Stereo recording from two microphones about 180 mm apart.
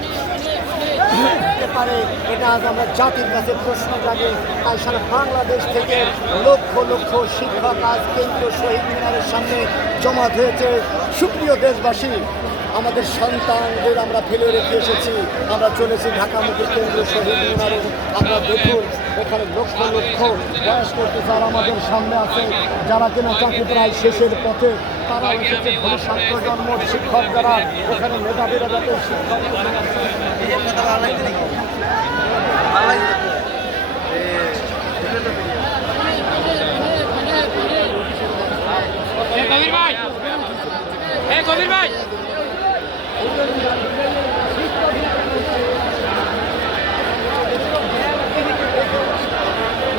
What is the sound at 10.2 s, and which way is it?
A man's voice, centre (ahead or behind).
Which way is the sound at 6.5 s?
25° left (ahead or behind).